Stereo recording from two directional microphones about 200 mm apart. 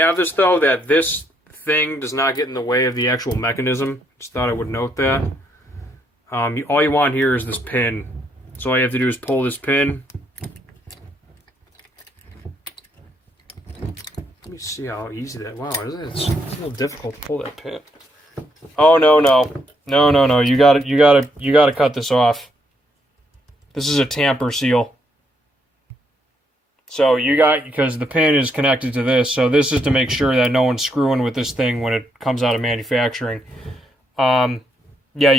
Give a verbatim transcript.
have this though, that this thing does not get in the way of the actual mechanism. Just thought I would note that. Um, you, all you want here is this pin. So all you have to do is pull this pin. Let me see how easy that. Wow, isn't it? It's, it's a little difficult to pull that pin. Oh no no no no no! You got to you got to you got to cut this off. This is a tamper seal. So you got, because the pin is connected to this, so this is to make sure that no one's screwing with this thing when it comes out of manufacturing. Um, yeah.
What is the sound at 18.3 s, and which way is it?
Speech, centre (ahead or behind).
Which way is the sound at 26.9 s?
Centre (ahead or behind).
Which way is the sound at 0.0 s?
10° left (ahead or behind).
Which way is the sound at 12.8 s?
25° left (ahead or behind).